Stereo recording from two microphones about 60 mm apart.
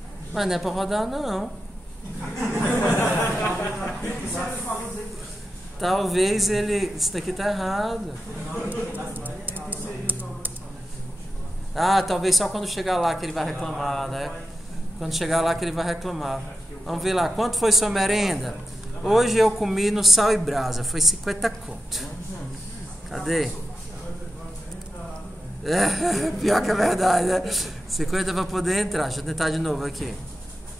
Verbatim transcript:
Mas não é pra rodar não. Talvez ele... Isso daqui tá errado. Ah, talvez só quando chegar lá que ele vai reclamar, né? Quando chegar lá que ele vai reclamar. Vamos ver lá. Quanto foi sua merenda? Hoje eu comi no Sal e Brasa. Foi cinquenta conto. Cadê? É, pior que é verdade, né? cinquenta para poder entrar. Deixa eu tentar de novo aqui.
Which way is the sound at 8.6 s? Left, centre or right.
Right.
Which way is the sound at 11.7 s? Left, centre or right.
Centre.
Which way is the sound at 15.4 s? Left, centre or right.
Centre.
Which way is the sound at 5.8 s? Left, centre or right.
Centre.